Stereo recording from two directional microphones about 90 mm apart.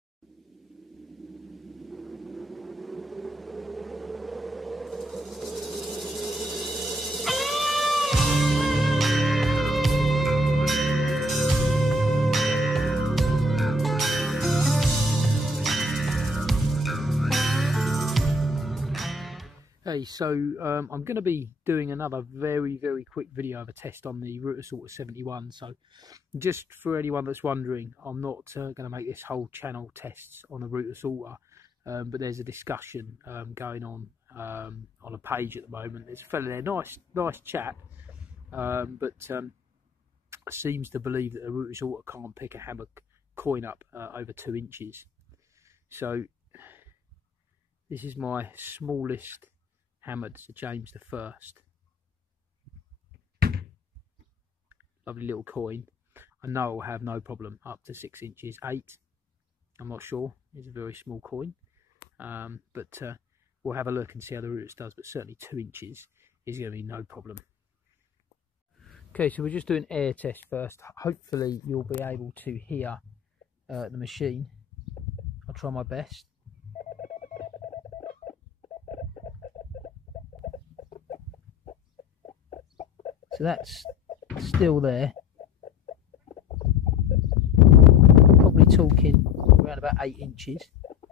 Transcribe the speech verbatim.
Okay, so um, I'm going to be doing another very, very quick video of a test on the Rootasaurus seventy-one. So just for anyone that's wondering, I'm not uh, going to make this whole channel tests on the Rootasaurus, um, but there's a discussion um, going on um, on a page at the moment. There's a fella there, nice, nice chap, um, but um, seems to believe that the Rootasaurus can't pick a hammer coin up uh, over two inches. So this is my smallest hammered Sir James the First. Lovely little coin. I know I'll have no problem up to six inches, eight. I'm not sure. It's a very small coin, um, but uh, we'll have a look and see how the Rootasaurus does. But certainly two inches is going to be no problem. Okay, so we're just doing air test first. Hopefully you'll be able to hear uh, the machine. I'll try my best. So that's still there. I'm probably talking around about eight inches.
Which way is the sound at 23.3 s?
25° right (ahead or behind).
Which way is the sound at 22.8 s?
20° right (ahead or behind).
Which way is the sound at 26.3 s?
25° right (ahead or behind).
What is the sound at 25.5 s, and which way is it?
Speech, 55° right (ahead or behind).